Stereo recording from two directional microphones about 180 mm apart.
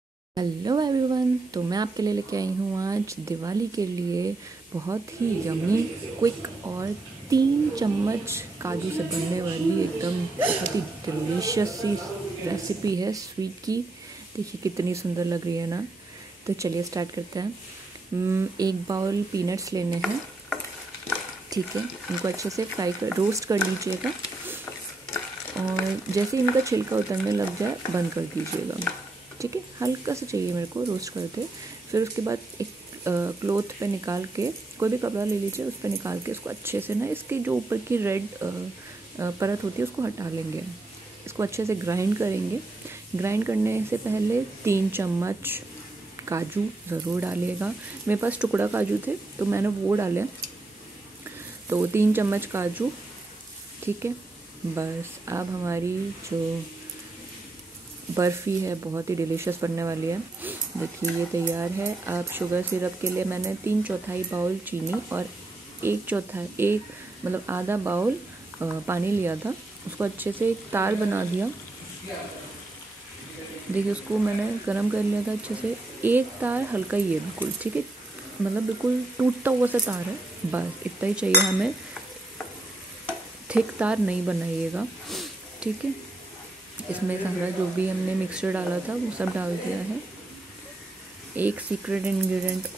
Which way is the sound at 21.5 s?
20° right (ahead or behind).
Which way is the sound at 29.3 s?
15° right (ahead or behind).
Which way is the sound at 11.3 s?
20° right (ahead or behind).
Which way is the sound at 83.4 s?
5° right (ahead or behind).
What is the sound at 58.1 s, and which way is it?
Speech, 15° right (ahead or behind).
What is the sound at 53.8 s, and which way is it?
Speech, 15° right (ahead or behind).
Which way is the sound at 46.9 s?
10° right (ahead or behind).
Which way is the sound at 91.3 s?
10° right (ahead or behind).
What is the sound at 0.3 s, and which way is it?
Speech, 25° right (ahead or behind).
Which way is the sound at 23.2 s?
15° right (ahead or behind).